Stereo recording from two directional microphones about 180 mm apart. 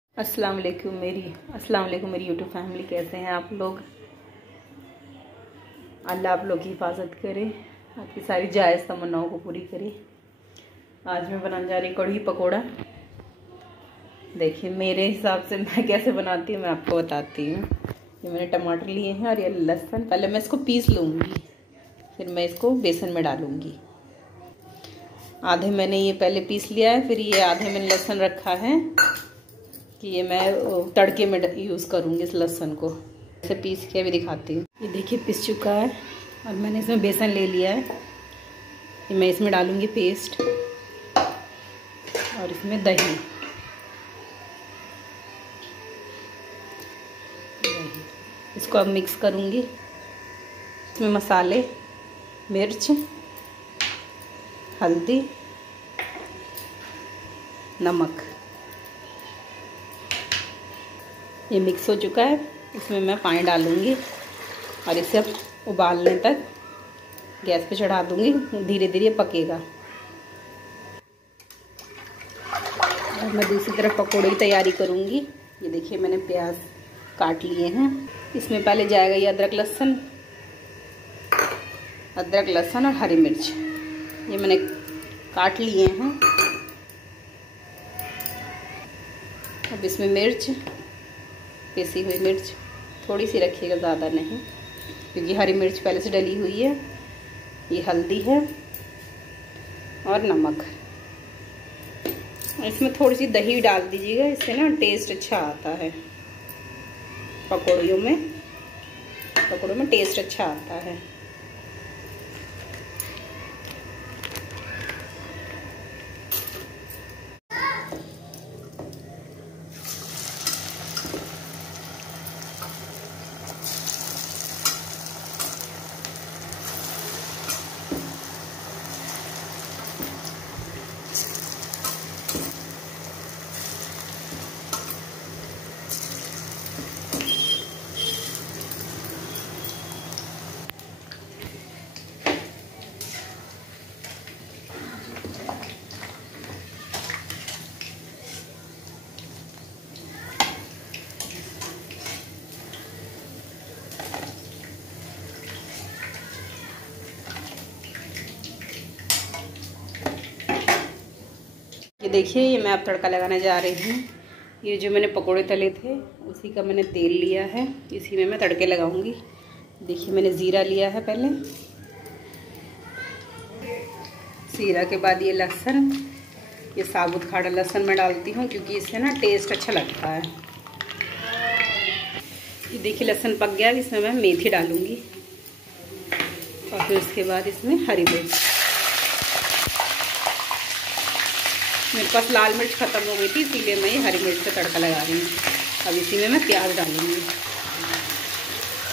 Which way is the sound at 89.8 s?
Centre (ahead or behind).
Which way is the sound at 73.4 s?
5° left (ahead or behind).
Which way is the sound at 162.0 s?
Centre (ahead or behind).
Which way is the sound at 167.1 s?
Centre (ahead or behind).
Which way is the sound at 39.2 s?
Centre (ahead or behind).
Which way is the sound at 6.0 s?
15° left (ahead or behind).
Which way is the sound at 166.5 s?
15° left (ahead or behind).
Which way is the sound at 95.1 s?
5° right (ahead or behind).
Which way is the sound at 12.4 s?
20° left (ahead or behind).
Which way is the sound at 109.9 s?
5° left (ahead or behind).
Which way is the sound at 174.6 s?
5° left (ahead or behind).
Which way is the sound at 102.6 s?
5° left (ahead or behind).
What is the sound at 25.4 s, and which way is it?
A woman's voice, centre (ahead or behind).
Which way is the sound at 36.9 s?
Centre (ahead or behind).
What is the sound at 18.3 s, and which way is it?
A woman's voice, 15° left (ahead or behind).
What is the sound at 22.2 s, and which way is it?
A woman's voice, 5° left (ahead or behind).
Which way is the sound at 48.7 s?
Centre (ahead or behind).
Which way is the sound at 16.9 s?
Centre (ahead or behind).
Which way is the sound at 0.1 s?
10° left (ahead or behind).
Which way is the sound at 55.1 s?
Centre (ahead or behind).